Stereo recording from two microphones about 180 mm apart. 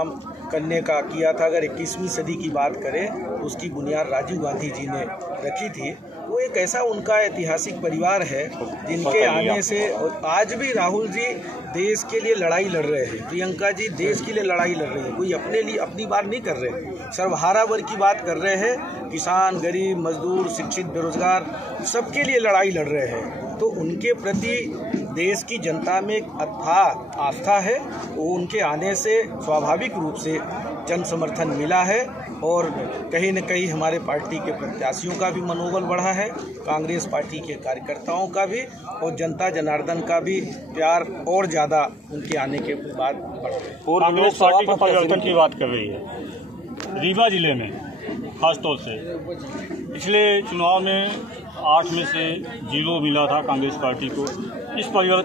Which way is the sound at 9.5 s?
5° right (ahead or behind).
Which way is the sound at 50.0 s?
40° right (ahead or behind).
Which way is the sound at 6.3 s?
Centre (ahead or behind).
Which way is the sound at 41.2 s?
10° left (ahead or behind).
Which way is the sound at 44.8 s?
40° right (ahead or behind).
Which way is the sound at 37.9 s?
Centre (ahead or behind).